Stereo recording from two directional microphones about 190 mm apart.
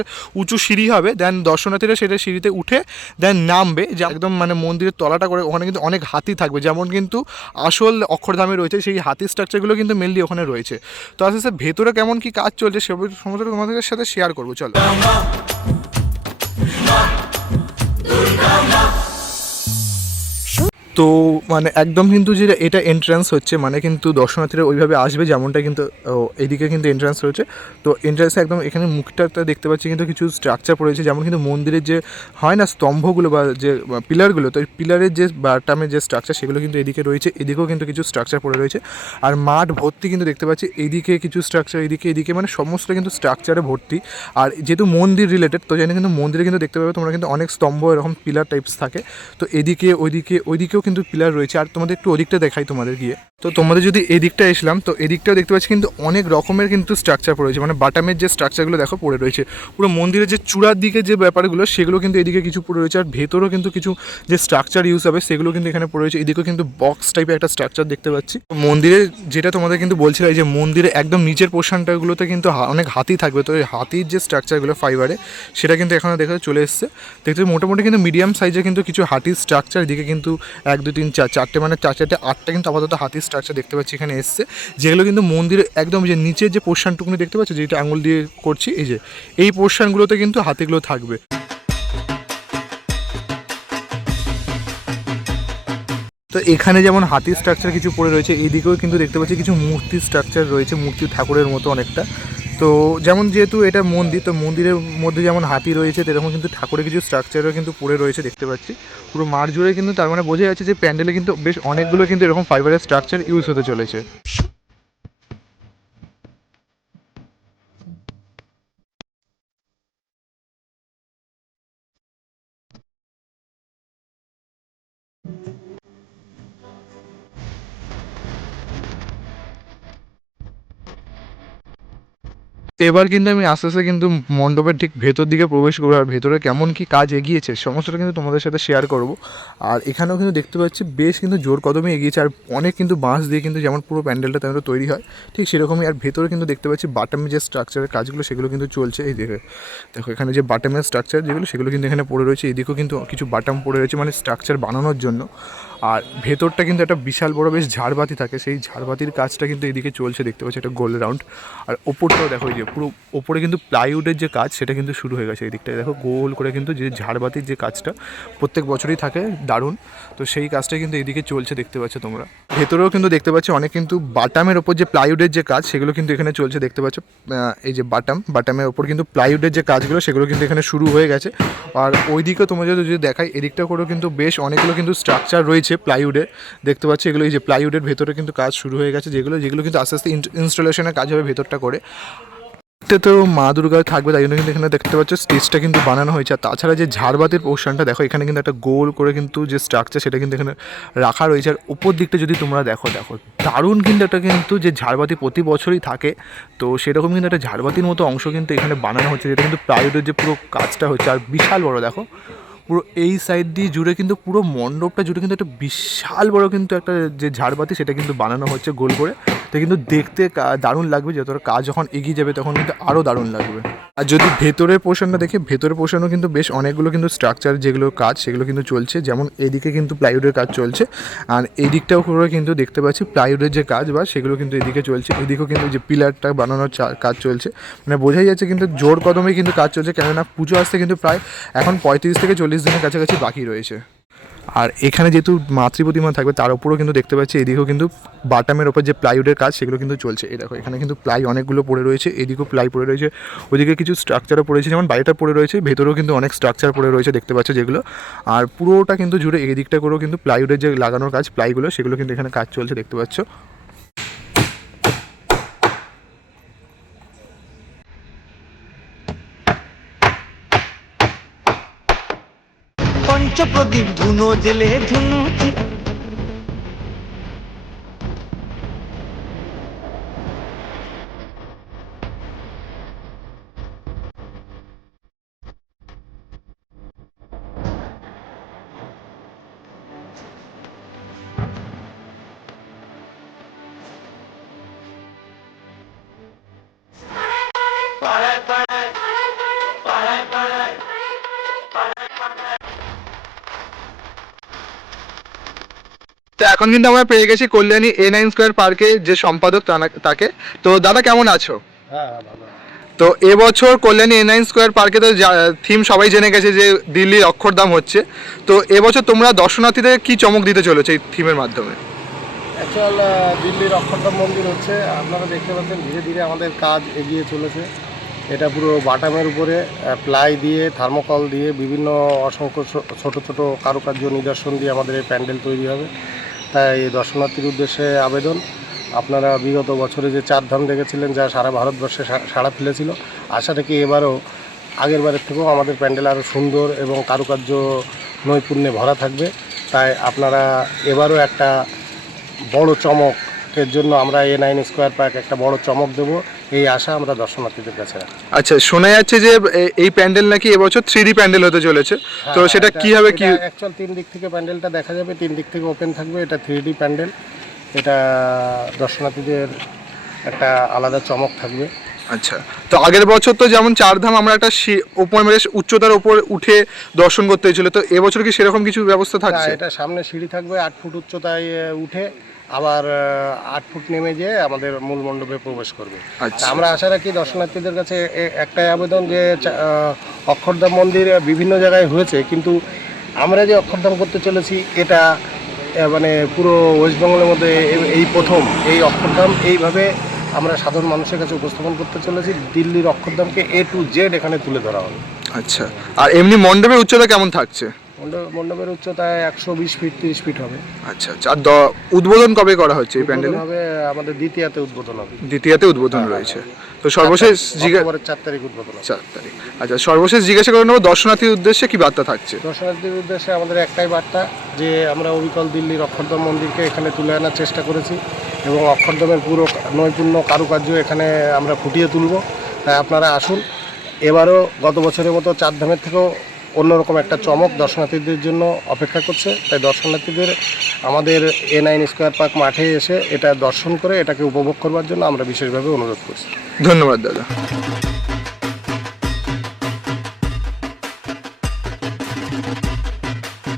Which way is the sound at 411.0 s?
Centre (ahead or behind).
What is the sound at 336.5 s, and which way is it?
A man's voice, 20° left (ahead or behind).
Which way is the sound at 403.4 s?
15° left (ahead or behind).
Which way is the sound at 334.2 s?
25° left (ahead or behind).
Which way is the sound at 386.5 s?
15° left (ahead or behind).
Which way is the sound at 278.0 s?
Centre (ahead or behind).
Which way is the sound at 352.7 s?
25° left (ahead or behind).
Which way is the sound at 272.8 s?
Centre (ahead or behind).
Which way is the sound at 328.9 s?
20° left (ahead or behind).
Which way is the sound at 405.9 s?
Centre (ahead or behind).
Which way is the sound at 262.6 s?
10° left (ahead or behind).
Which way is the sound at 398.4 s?
35° left (ahead or behind).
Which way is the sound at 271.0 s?
Centre (ahead or behind).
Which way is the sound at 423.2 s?
10° left (ahead or behind).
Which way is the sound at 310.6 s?
Centre (ahead or behind).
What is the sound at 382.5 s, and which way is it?
Speech, 20° left (ahead or behind).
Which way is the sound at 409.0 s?
10° left (ahead or behind).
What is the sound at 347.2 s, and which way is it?
A man's voice, 10° left (ahead or behind).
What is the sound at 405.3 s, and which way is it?
A man's voice, centre (ahead or behind).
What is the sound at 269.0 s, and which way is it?
Chop, centre (ahead or behind).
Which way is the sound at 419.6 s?
Centre (ahead or behind).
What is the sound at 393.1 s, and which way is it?
A man's voice, 20° left (ahead or behind).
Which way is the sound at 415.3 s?
Centre (ahead or behind).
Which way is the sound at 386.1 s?
Centre (ahead or behind).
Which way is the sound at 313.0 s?
Centre (ahead or behind).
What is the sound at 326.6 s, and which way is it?
Speech, 20° left (ahead or behind).